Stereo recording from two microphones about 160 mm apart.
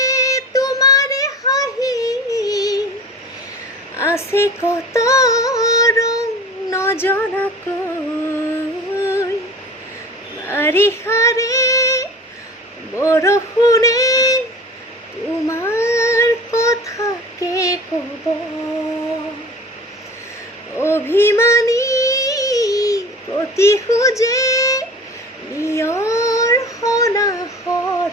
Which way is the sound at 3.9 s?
15° left (ahead or behind).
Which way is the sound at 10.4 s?
15° left (ahead or behind).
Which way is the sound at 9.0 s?
15° left (ahead or behind).